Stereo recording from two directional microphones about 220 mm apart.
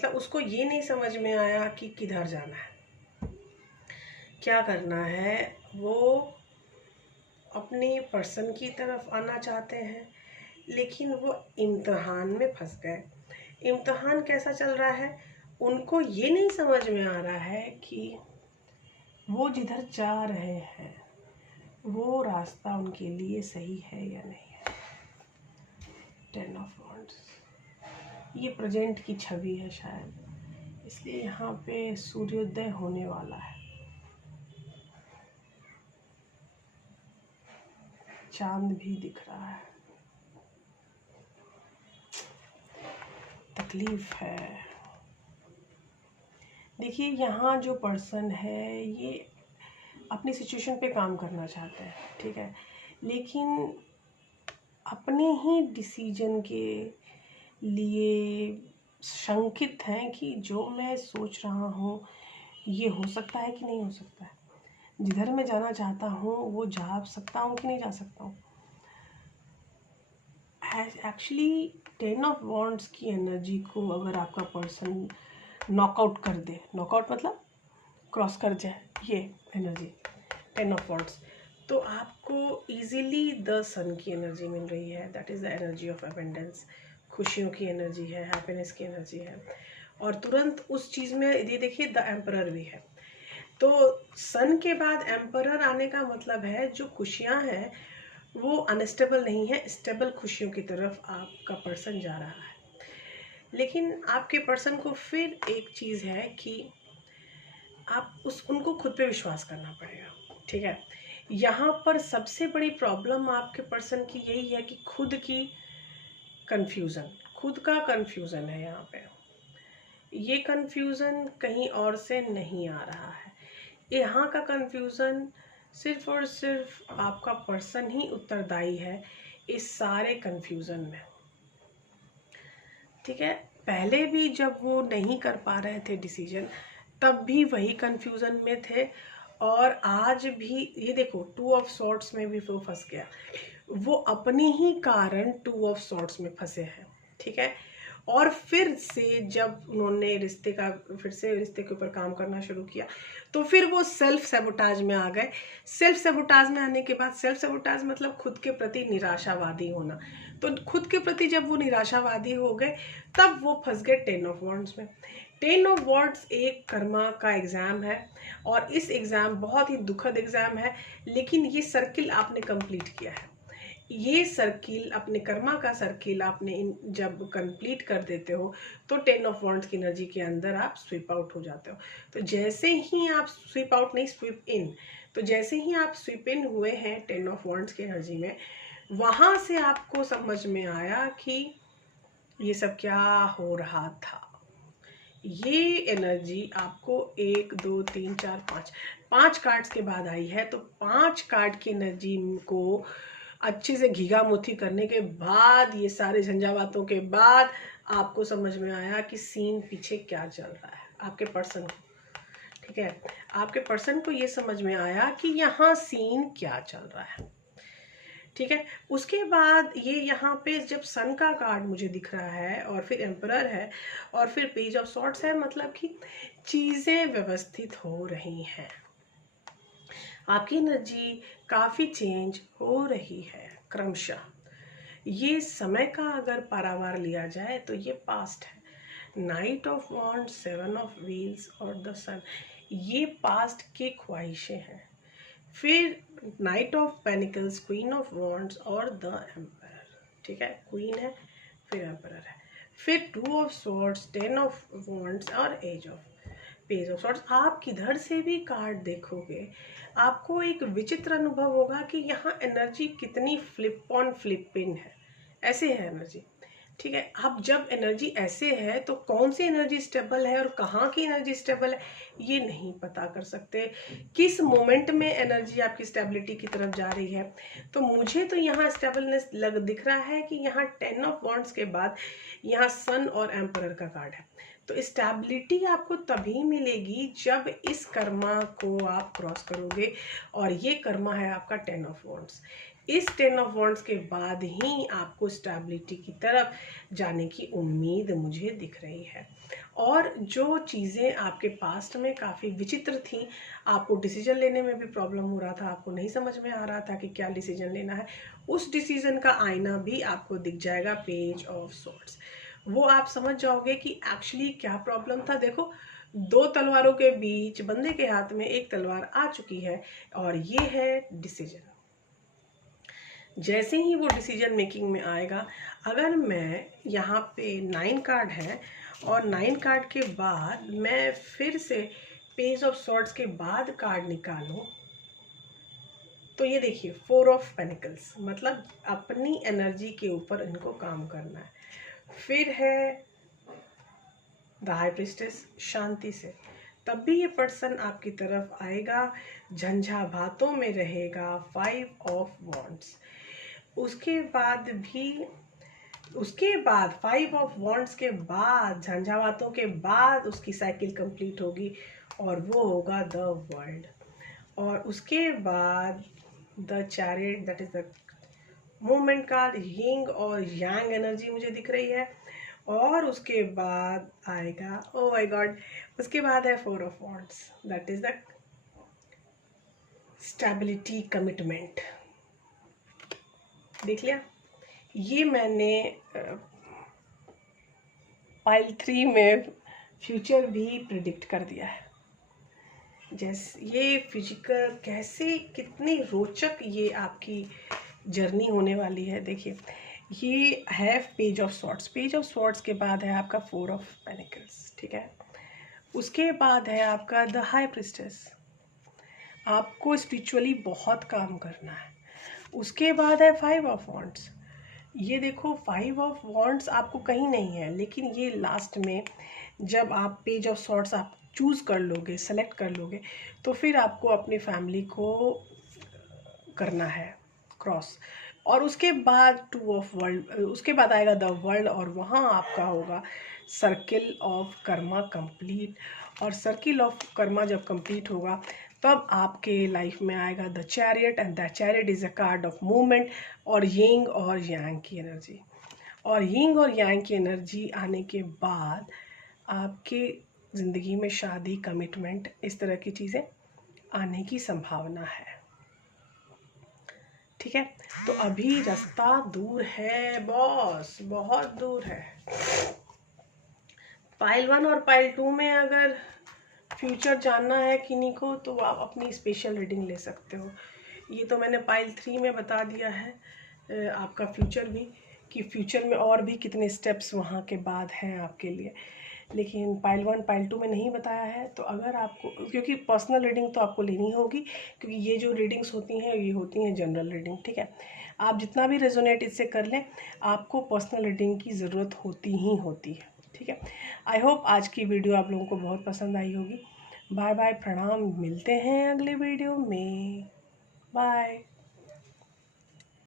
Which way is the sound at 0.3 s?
50° left (ahead or behind).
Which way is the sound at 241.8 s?
50° left (ahead or behind).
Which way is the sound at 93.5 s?
50° left (ahead or behind).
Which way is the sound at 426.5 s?
40° left (ahead or behind).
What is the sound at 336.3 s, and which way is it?
Speech, 45° left (ahead or behind).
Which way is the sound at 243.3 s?
45° left (ahead or behind).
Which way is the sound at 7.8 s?
45° left (ahead or behind).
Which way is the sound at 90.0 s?
50° left (ahead or behind).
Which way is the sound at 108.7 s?
50° left (ahead or behind).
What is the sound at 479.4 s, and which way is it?
Speech, 35° left (ahead or behind).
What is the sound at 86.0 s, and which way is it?
Speech, 50° left (ahead or behind).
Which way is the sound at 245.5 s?
50° left (ahead or behind).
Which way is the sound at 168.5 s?
45° left (ahead or behind).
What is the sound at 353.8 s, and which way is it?
Speech, 50° left (ahead or behind).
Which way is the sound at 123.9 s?
50° left (ahead or behind).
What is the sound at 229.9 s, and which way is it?
A woman's voice, 50° left (ahead or behind).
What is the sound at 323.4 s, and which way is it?
Speech, 45° left (ahead or behind).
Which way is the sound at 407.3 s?
45° left (ahead or behind).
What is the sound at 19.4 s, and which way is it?
Speech, 30° left (ahead or behind).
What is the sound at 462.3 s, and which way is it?
Sneeze, 50° left (ahead or behind).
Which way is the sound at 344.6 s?
45° left (ahead or behind).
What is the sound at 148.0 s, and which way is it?
Speech, 50° left (ahead or behind).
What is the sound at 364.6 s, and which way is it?
Speech, 45° left (ahead or behind).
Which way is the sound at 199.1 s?
50° left (ahead or behind).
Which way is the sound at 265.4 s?
50° left (ahead or behind).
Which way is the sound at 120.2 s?
50° left (ahead or behind).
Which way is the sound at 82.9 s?
50° left (ahead or behind).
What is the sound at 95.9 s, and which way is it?
Speech, 50° left (ahead or behind).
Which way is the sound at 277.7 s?
45° left (ahead or behind).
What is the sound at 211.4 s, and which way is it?
Speech, 45° left (ahead or behind).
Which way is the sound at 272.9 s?
50° left (ahead or behind).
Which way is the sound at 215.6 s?
45° left (ahead or behind).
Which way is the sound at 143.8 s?
50° left (ahead or behind).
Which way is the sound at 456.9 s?
45° left (ahead or behind).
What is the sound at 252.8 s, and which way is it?
A woman's voice, 45° left (ahead or behind).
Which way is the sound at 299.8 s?
45° left (ahead or behind).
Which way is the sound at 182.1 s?
45° left (ahead or behind).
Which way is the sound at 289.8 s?
50° left (ahead or behind).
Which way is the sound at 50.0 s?
25° left (ahead or behind).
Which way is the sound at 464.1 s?
50° left (ahead or behind).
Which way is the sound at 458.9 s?
45° left (ahead or behind).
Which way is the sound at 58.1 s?
25° left (ahead or behind).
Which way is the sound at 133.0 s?
50° left (ahead or behind).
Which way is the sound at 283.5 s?
15° left (ahead or behind).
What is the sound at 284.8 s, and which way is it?
Speech, 45° left (ahead or behind).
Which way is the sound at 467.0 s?
45° left (ahead or behind).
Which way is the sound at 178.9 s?
50° left (ahead or behind).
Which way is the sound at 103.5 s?
45° left (ahead or behind).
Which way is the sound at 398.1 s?
45° left (ahead or behind).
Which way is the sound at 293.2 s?
50° left (ahead or behind).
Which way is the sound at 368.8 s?
45° left (ahead or behind).